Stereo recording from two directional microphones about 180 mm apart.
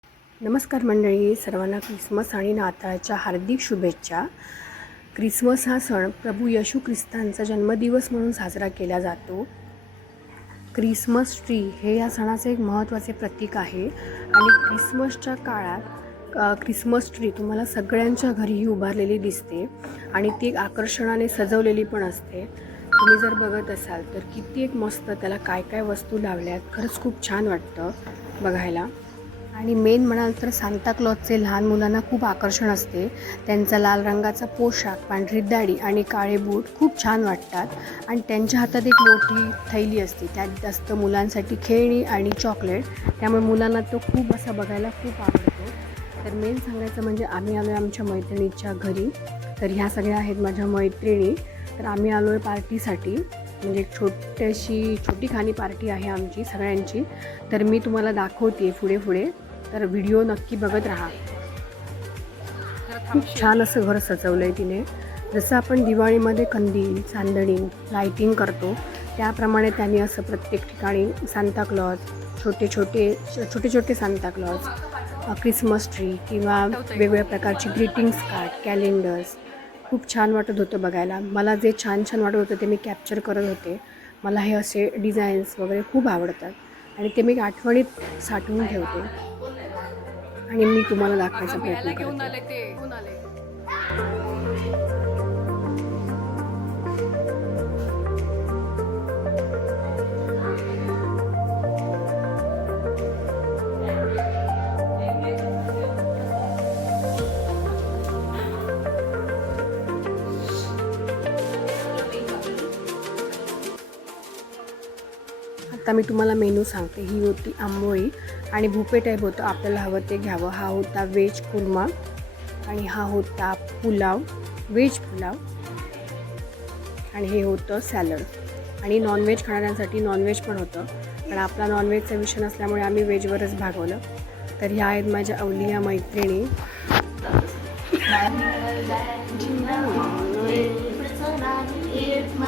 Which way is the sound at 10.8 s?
15° left (ahead or behind).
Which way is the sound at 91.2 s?
5° left (ahead or behind).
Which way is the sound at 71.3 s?
5° left (ahead or behind).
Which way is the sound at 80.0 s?
5° left (ahead or behind).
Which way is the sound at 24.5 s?
5° left (ahead or behind).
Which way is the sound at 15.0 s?
10° left (ahead or behind).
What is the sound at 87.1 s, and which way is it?
Speech, centre (ahead or behind).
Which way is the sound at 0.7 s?
10° left (ahead or behind).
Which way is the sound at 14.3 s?
Centre (ahead or behind).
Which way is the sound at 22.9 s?
Centre (ahead or behind).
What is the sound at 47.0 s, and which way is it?
Speech, centre (ahead or behind).